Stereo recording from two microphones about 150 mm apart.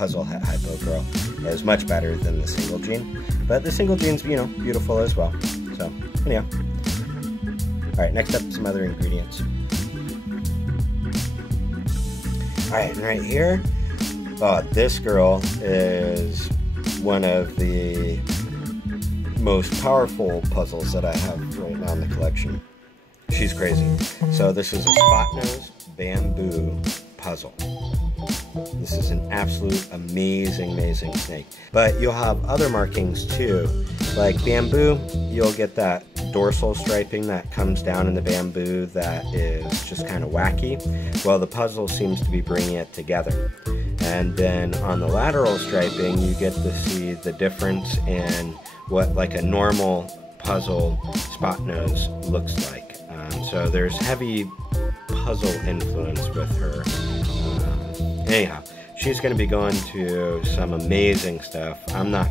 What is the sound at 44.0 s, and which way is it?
Music, centre (ahead or behind).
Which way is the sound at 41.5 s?
15° left (ahead or behind).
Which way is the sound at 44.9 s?
Centre (ahead or behind).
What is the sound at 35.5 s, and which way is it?
Speech, 20° left (ahead or behind).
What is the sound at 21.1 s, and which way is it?
Music, centre (ahead or behind).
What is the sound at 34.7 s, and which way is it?
Speech, 20° left (ahead or behind).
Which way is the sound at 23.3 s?
20° left (ahead or behind).